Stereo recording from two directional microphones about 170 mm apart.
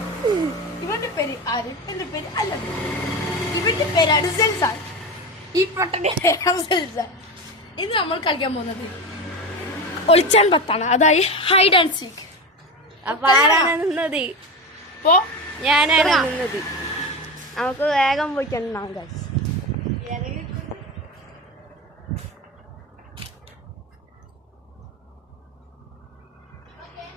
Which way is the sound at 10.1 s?
40° left (ahead or behind).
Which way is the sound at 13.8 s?
5° right (ahead or behind).